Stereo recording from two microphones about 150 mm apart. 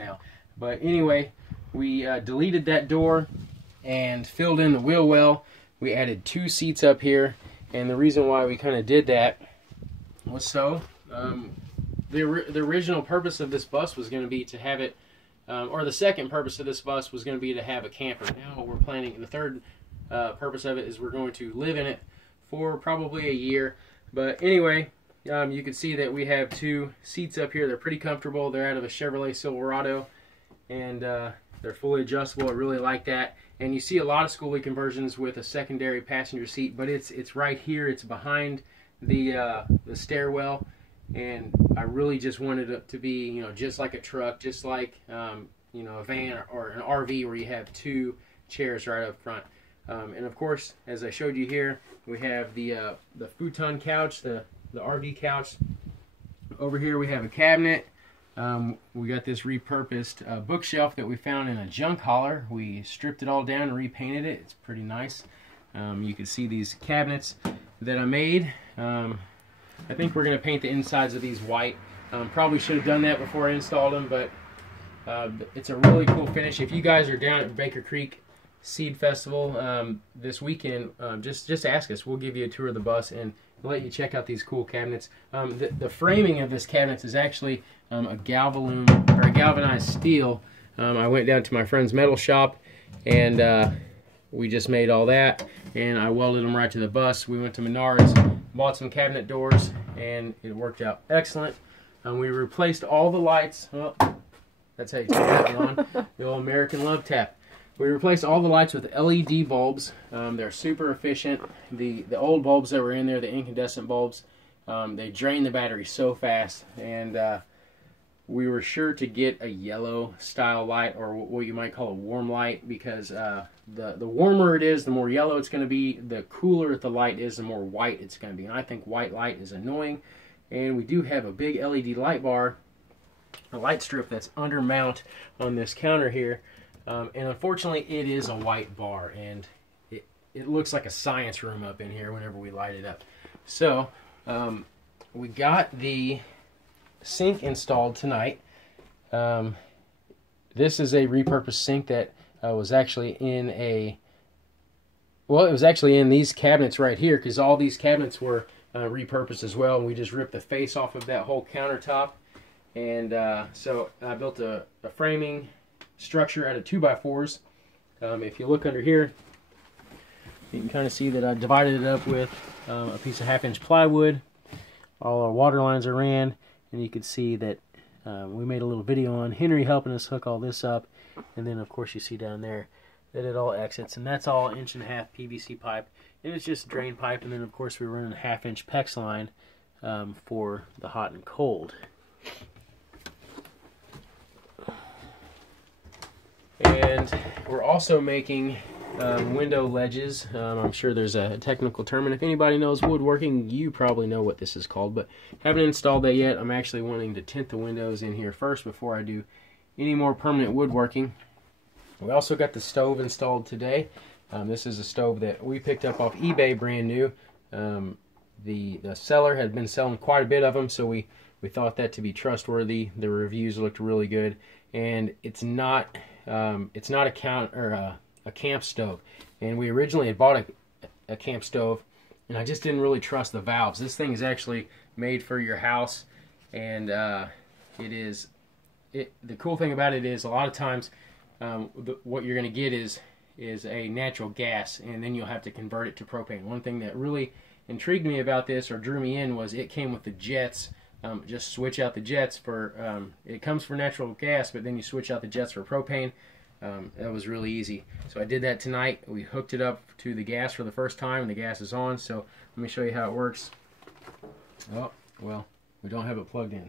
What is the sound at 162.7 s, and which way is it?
Speech, 40° left (ahead or behind).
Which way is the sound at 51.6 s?
15° left (ahead or behind).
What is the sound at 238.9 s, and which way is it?
Speech, 5° right (ahead or behind).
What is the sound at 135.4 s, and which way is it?
Speech, 65° left (ahead or behind).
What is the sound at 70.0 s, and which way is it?
Speech, 45° right (ahead or behind).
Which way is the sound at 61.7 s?
55° right (ahead or behind).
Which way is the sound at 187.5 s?
30° left (ahead or behind).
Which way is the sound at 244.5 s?
5° right (ahead or behind).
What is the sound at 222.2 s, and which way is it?
Speech, 40° left (ahead or behind).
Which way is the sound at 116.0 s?
20° right (ahead or behind).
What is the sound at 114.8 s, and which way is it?
Speech, 50° right (ahead or behind).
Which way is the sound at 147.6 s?
40° left (ahead or behind).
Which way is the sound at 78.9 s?
15° right (ahead or behind).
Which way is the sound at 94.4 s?
90° right.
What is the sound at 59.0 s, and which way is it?
Speech, 50° right (ahead or behind).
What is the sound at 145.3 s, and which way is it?
Speech, 60° left (ahead or behind).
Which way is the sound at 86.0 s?
35° right (ahead or behind).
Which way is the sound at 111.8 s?
20° right (ahead or behind).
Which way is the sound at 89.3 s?
60° right (ahead or behind).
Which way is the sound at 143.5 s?
55° left (ahead or behind).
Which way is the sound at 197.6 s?
45° left (ahead or behind).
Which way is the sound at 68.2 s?
65° right (ahead or behind).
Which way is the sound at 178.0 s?
20° left (ahead or behind).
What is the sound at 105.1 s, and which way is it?
Speech, 15° right (ahead or behind).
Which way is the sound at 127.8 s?
20° right (ahead or behind).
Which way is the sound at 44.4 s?
10° right (ahead or behind).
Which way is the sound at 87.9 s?
40° right (ahead or behind).